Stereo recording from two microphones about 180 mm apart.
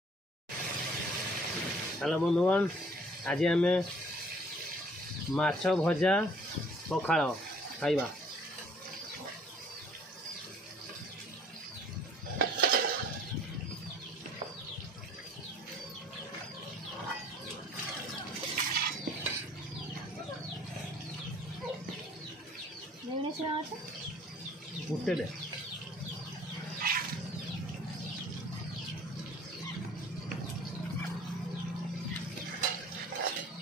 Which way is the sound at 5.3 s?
Centre (ahead or behind).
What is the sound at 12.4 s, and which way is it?
Dishes, 60° right (ahead or behind).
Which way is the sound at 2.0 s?
5° left (ahead or behind).